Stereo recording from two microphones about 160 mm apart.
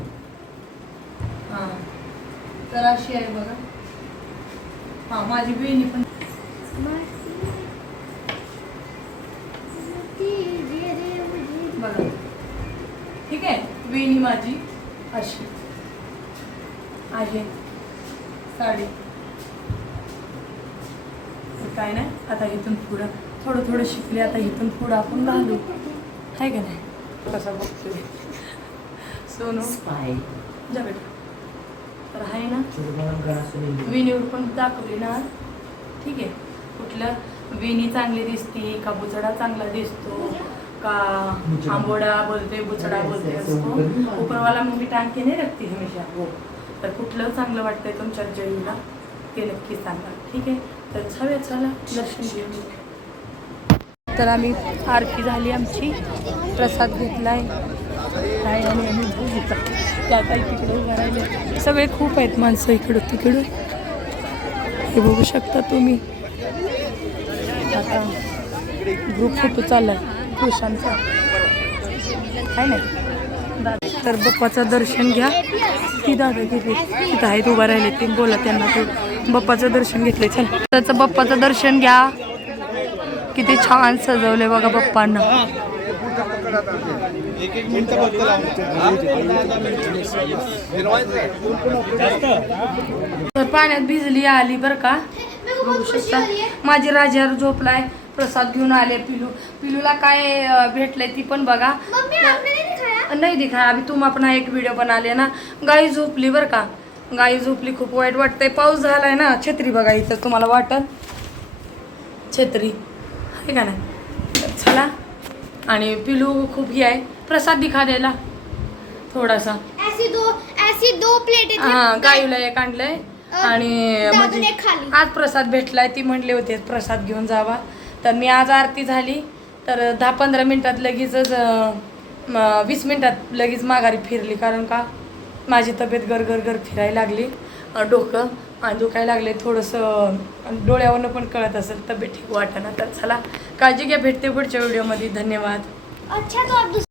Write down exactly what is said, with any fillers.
हां तर अशी आहे बघा. हां माझी बहिणी पण बघा ठीक आहे. वेणी माझी अशी आहे साडी. काय नाही आता इथून पुढं थोडं थोडं शिकले. आता इथून पुढं आपण घालू आहे का नाही. कसा बघतोय सोनू स्पाय जा बेटा. तर आहे ना वेणीवर पण दाखवली ना ठीक आहे. कुठलं वेणी चांगली दिसते का बुचडा चांगला दिसतो का आंबोडा बोलते बुचड़ा बोलते उसको ऊपर वाला मुंगी टांग के नहीं रखती हमेशा वो. तर कुठलं चांगलं वाटतंय तुमच्या जयला ते नक्की सांगा ठीक आहे. तर छावे चला दर्शन घेऊ. तर आम्ही आरती झाली आमची प्रसाद घेतलाय आणि आम्ही घेतला. त्या काही तिकडे उभं राहिले सगळे खूप आहेत माणसं इकडं तिकडं हे बघू शकता तुम्ही. आता ग्रुप फोटो चाललाय पुरुषांचा आहे ना. तर बाप्पाचं दर्शन घ्या. ती दादा घेतली तिथं आहेत उभा राहिले ते बोला त्यांना ते बाप्पाचं दर्शन घेतले. चल त्याचं बाप्पाचं दर्शन घ्या. किती छान सजवले बघा बाप्पांना. तर पाण्यात भिजली आली बरं का बघू शकता. माझी राजावर झोपलाय. प्रसाद घेऊन आले. पिलू पिलूला काय भेटलंय ती पण बघा. नाही दिखाया अभी तुम अपना एक व्हिडिओ बनाले ना. गाई झोपली बरं का. गाई झोपली. खूप वाईट वाटतंय. पाऊस झालाय ना. छत्री बघा इथं तुम्हाला वाटत छत्री आहे का नाही. चला आणि पिलू खूप ही आहे. प्रसाद दिखा द्यायला थोडासा. ऐसी दो ऐसी दो प्लेट हां गाईला एक आणलंय आणि म्हणजे आज प्रसाद भेटलाय. ती म्हणले होते प्रसाद घेऊन जावा. तर मी आज आरती झाली तर दहा पंधरा मिनटात लगेचच वीस मिनटात लगेच माघारी फिरली. कारण का माझी तब्येत गरगरगर फिरायला लागली. डोकं आणि दुखायला लागले थोडंसं. डोळ्यावरनं पण कळत असेल तब्येत ठीक वाटेना. तर चला काळजी घ्या. भेटते पुढच्या व्हिडिओमध्ये. धन्यवाद. अच्छा तो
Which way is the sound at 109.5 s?
20° left (ahead or behind).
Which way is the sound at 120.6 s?
75° left (ahead or behind).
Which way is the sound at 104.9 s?
5° right (ahead or behind).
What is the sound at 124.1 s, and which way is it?
A child's voice, 60° left (ahead or behind).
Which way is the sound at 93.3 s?
5° left (ahead or behind).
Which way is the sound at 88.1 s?
25° right (ahead or behind).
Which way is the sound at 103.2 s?
Centre (ahead or behind).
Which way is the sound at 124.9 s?
5° right (ahead or behind).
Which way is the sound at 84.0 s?
Centre (ahead or behind).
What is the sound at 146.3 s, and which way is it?
A woman's voice, 30° left (ahead or behind).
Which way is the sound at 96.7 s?
Centre (ahead or behind).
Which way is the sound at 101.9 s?
60° left (ahead or behind).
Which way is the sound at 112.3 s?
20° left (ahead or behind).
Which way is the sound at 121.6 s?
Centre (ahead or behind).